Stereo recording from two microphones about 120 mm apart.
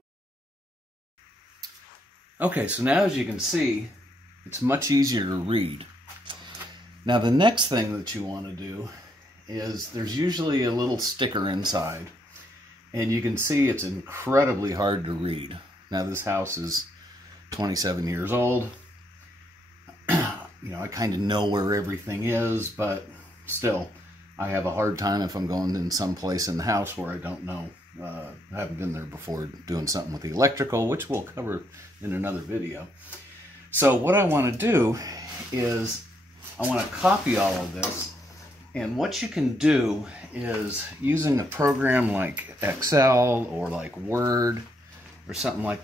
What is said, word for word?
Okay, so now as you can see, it's much easier to read. Now the next thing that you want to do is there's usually a little sticker inside, and you can see it's incredibly hard to read. Now this house is twenty-seven years old. You know, I kind of know where everything is, but still, I have a hard time if I'm going in some place in the house where I don't know. Uh, I haven't been there before doing something with the electrical, which we'll cover in another video. So what I want to do is I want to copy all of this, and what you can do is using a program like Excel or like Word or something like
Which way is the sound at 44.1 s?
25° right (ahead or behind).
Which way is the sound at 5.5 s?
50° right (ahead or behind).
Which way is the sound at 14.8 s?
40° right (ahead or behind).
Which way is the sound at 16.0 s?
20° right (ahead or behind).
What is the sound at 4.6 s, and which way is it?
Speech, 25° right (ahead or behind).